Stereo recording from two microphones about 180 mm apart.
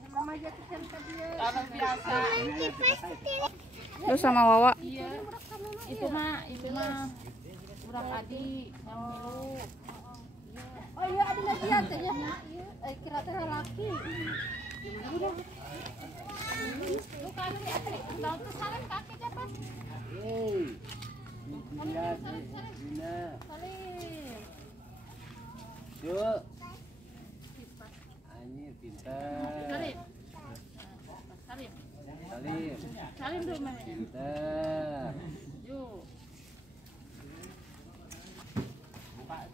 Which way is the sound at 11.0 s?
15° left (ahead or behind).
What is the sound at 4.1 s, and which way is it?
Speech, 10° left (ahead or behind).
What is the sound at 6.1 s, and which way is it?
Speech, 15° left (ahead or behind).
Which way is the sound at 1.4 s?
Centre (ahead or behind).